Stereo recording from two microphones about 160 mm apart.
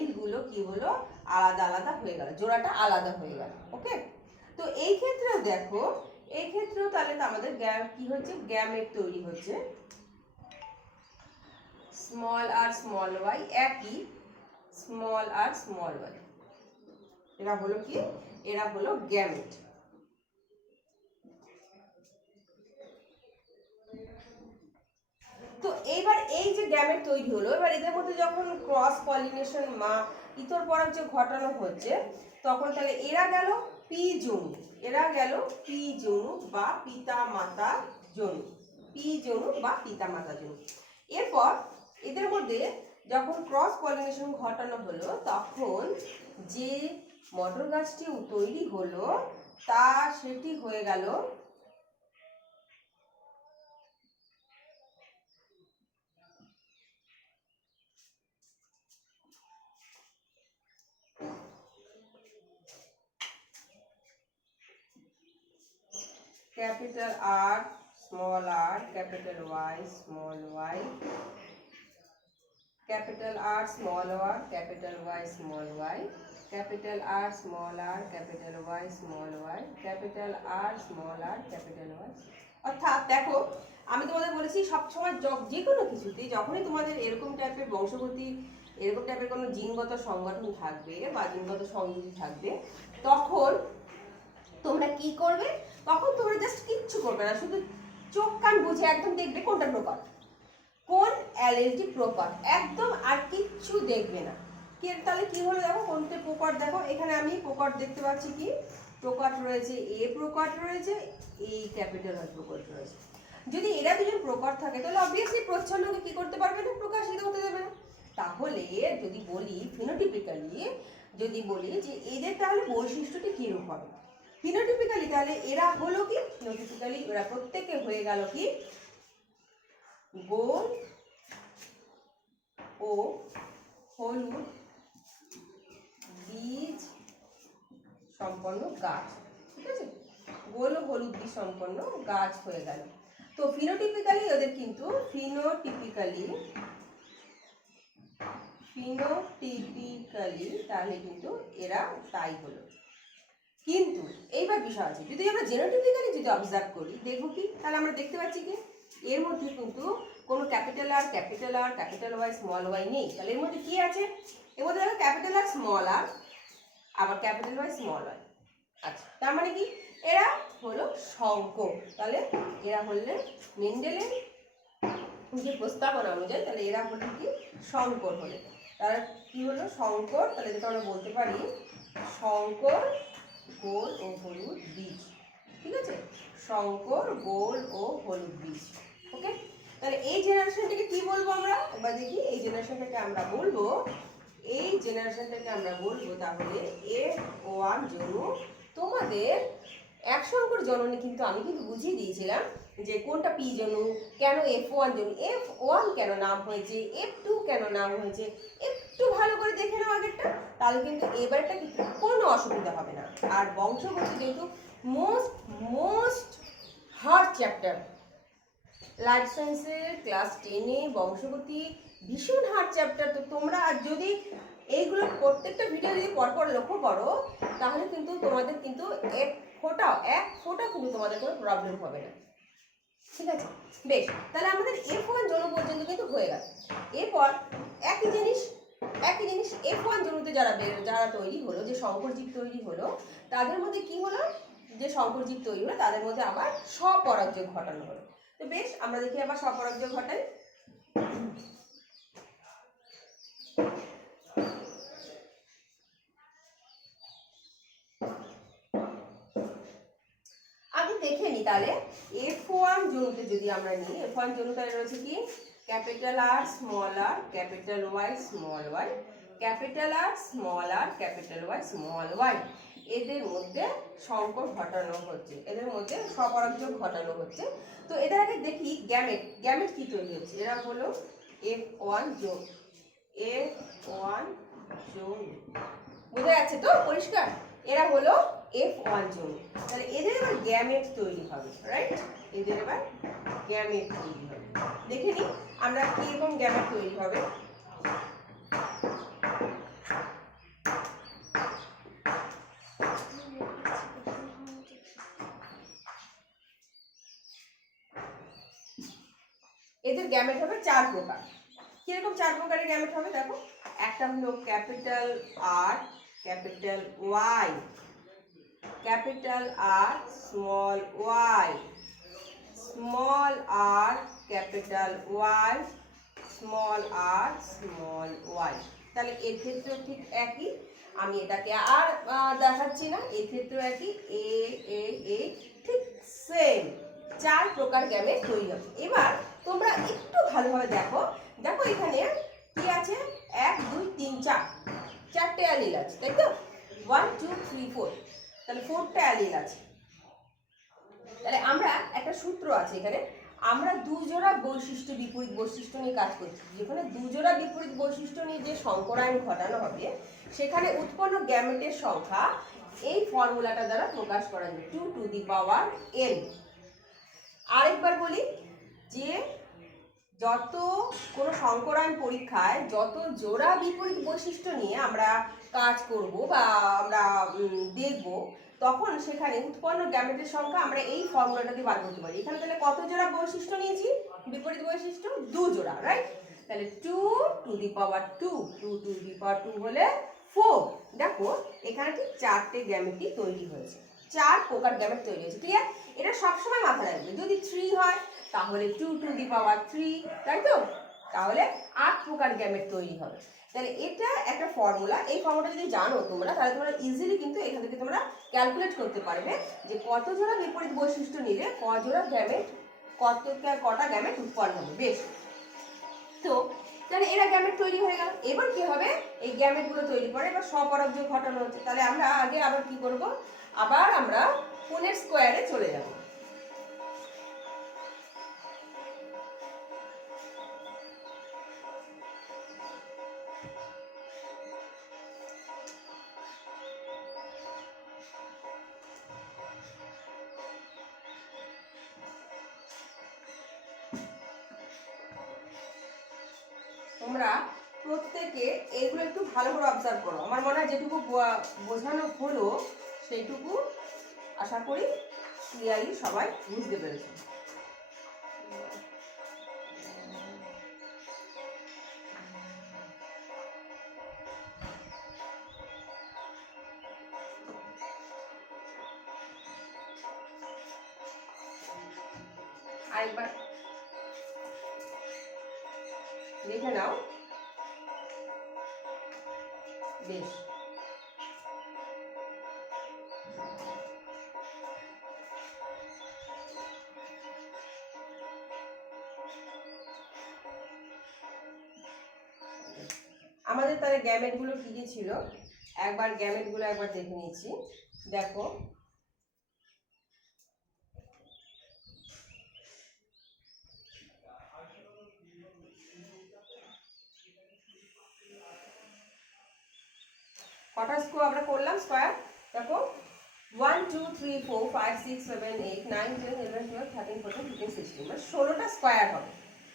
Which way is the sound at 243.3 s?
25° right (ahead or behind).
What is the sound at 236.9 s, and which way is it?
A woman's voice, 20° right (ahead or behind).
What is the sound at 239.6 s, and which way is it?
Speech, 30° right (ahead or behind).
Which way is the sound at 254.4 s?
75° left (ahead or behind).